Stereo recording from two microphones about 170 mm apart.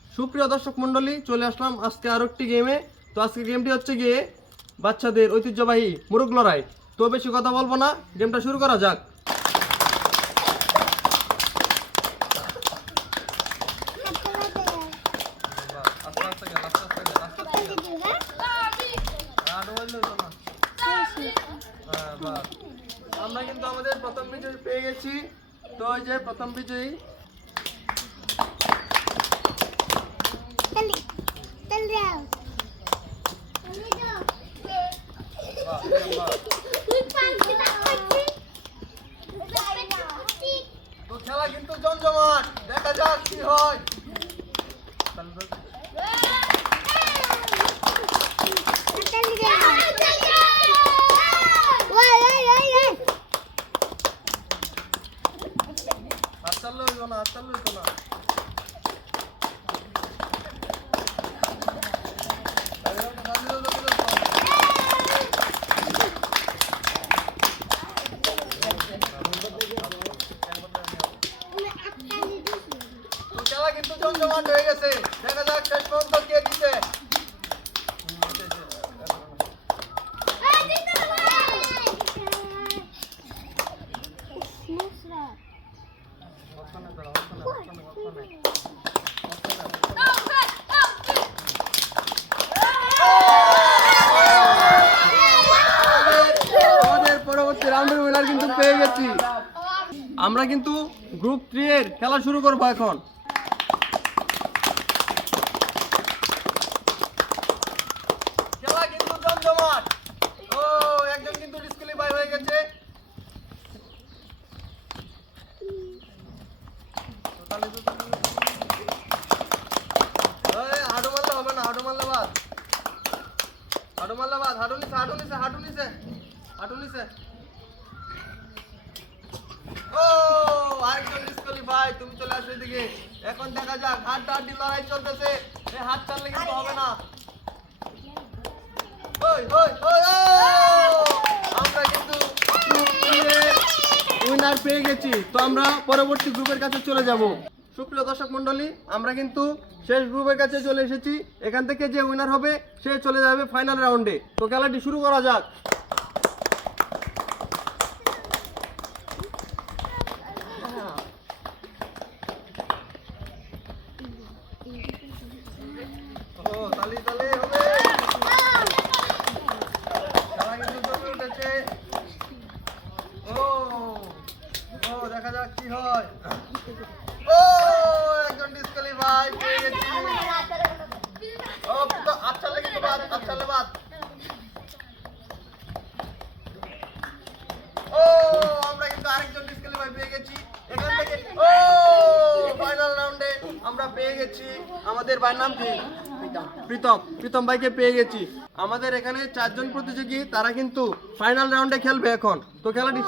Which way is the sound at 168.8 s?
60° right (ahead or behind).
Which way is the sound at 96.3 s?
75° right (ahead or behind).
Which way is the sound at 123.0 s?
65° right (ahead or behind).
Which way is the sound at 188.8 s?
10° right (ahead or behind).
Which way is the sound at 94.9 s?
65° right (ahead or behind).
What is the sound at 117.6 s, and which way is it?
Speech, 20° right (ahead or behind).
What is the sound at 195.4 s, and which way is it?
A woman's voice, 10° left (ahead or behind).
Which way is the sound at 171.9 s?
20° right (ahead or behind).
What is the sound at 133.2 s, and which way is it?
Speech, 10° right (ahead or behind).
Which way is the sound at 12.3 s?
30° right (ahead or behind).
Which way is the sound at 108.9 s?
45° right (ahead or behind).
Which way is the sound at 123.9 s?
10° right (ahead or behind).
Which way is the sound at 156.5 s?
90° right.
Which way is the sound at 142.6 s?
60° right (ahead or behind).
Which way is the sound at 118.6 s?
20° right (ahead or behind).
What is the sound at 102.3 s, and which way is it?
Clapping, 10° right (ahead or behind).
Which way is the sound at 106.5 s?
45° right (ahead or behind).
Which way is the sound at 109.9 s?
45° right (ahead or behind).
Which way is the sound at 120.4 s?
15° right (ahead or behind).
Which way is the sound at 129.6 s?
10° right (ahead or behind).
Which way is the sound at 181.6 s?
10° right (ahead or behind).